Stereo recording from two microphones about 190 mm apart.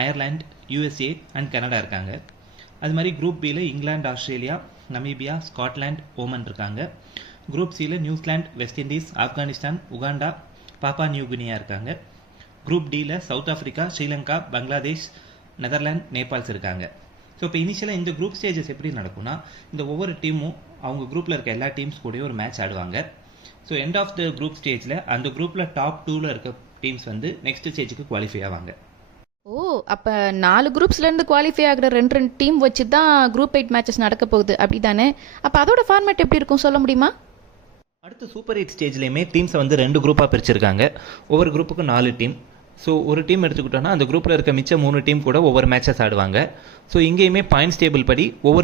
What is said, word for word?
Ireland, USA and Canada இருக்காங்க. அது மாதிரி குரூப் பியில் England, Australia, Namibia, Scotland, Oman இருக்காங்க. குரூப் சியில் New Zealand, west Indies, Afghanistan, Uganda, பாப்பா நியூகினியா இருக்காங்க. குரூப் டியில் south Africa, Sri Lanka, Bangladesh, Netherlands, நேபாள்ஸ் இருக்காங்க. ஸோ இப்போ இனிஷியலாக இந்த குரூப் ஸ்டேஜஸ் எப்படி நடக்கும்னா, இந்த ஒவ்வொரு டீமும் அவங்க குரூப்பில் இருக்க எல்லா டீம்ஸ் கூடயும் ஒரு மேட்ச் ஆடுவாங்க. So end of the group ஸ்டேஜில் அந்த குரூப்பில் டாப் டூவில் இருக்க டீம்ஸ் வந்து நெக்ஸ்ட் ஸ்டேஜுக்கு குவாலிஃபை ஆவாங்க. ஓ, அப்போ நாலு குரூப்ஸ்லேருந்து குவாலிஃபை ஆகிற ரெண்டு ரெண்டு டீம் வச்சு தான் குரூப் எயிட் மேட்சஸ் நடக்க போகுது, அப்படி தானே? அப்போ அதோட ஃபார்மேட் எப்படி இருக்கும் சொல்ல முடியுமா? அடுத்த சூப்பர் எயிட் ஸ்டேஜ்லேயுமே டீம்ஸை வந்து ரெண்டு குரூப்பாக பிரிச்சிருக்காங்க. ஒவ்வொரு குரூப்புக்கும் நாலு டீம். ஸோ ஒரு டீம் எடுத்துக்கிட்டோன்னா அந்த குரூப்பில் இருக்க மிச்ச மூணு டீம் கூட ஒவ்வொரு மேட்சஸ் ஆடுவாங்க. ஸோ இங்கேயுமே பாயிண்ட்ஸ் டேபிள் படி ஒவ்வொரு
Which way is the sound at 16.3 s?
30° right (ahead or behind).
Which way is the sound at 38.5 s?
45° right (ahead or behind).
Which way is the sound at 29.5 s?
50° right (ahead or behind).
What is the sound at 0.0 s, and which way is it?
A man's voice, 30° right (ahead or behind).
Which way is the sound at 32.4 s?
50° right (ahead or behind).